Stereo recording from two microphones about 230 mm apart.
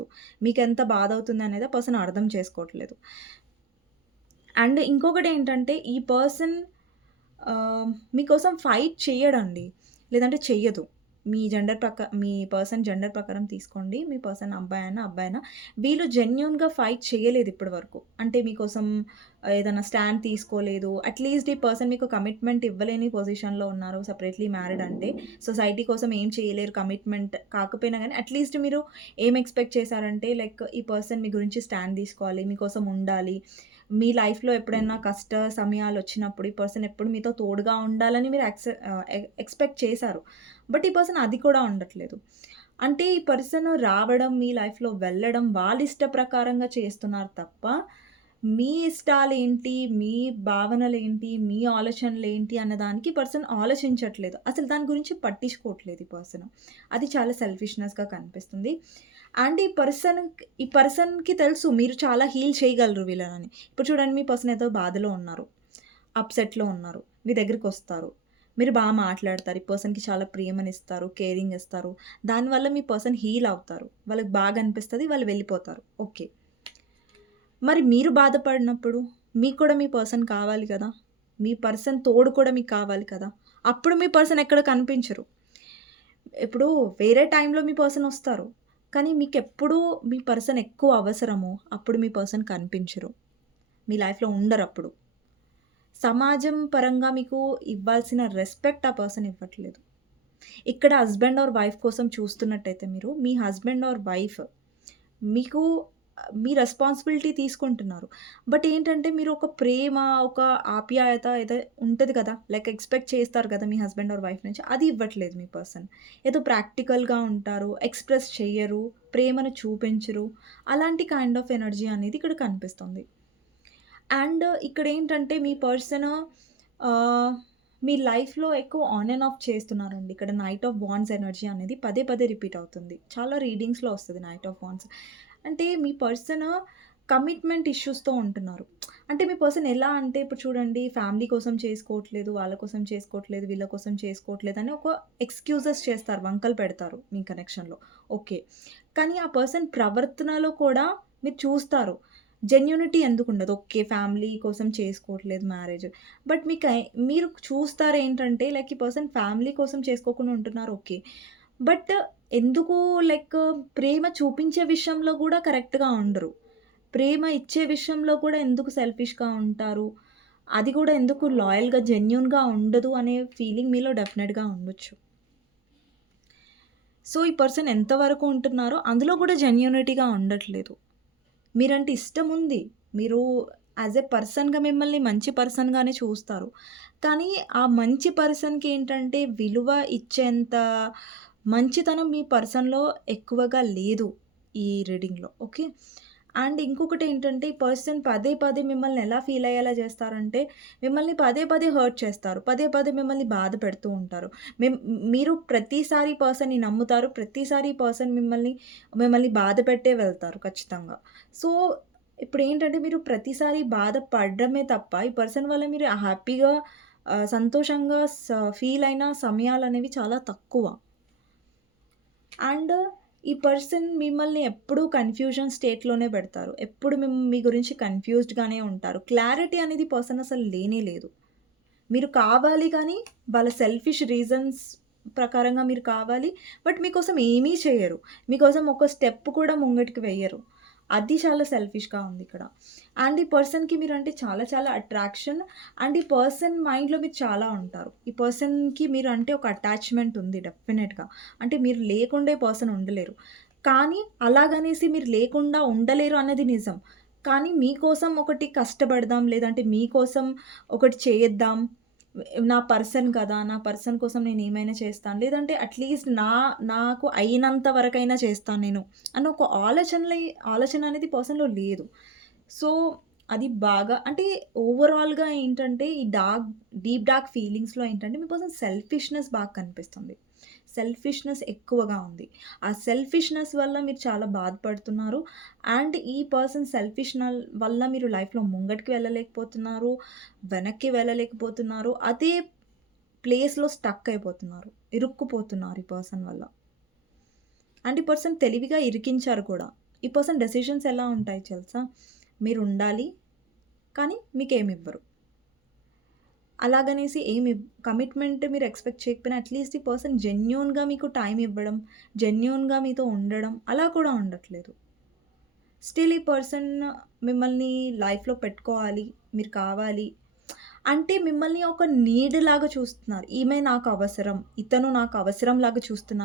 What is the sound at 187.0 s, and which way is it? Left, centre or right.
A woman's voice, right.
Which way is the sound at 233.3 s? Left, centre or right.
Right.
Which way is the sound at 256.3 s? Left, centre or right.
Right.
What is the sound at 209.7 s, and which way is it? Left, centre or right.
Speech, right.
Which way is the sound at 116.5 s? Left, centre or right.
Right.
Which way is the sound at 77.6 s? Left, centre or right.
Right.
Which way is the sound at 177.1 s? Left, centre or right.
Right.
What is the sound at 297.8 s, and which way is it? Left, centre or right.
Speech, right.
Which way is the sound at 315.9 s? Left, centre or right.
Right.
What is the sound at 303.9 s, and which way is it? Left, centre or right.
A woman's voice, right.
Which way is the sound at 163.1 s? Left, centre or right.
Right.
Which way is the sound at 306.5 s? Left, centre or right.
Right.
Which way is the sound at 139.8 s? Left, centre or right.
Right.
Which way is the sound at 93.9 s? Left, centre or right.
Right.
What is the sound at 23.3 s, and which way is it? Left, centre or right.
A woman's voice, right.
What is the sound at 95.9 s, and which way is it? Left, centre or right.
Speech, right.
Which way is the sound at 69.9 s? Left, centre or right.
Right.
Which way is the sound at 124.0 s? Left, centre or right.
Right.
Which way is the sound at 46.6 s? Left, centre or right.
Right.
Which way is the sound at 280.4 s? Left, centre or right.
Right.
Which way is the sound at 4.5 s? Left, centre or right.
Right.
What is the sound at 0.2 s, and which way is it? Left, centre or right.
Speech, right.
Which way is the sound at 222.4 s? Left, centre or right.
Right.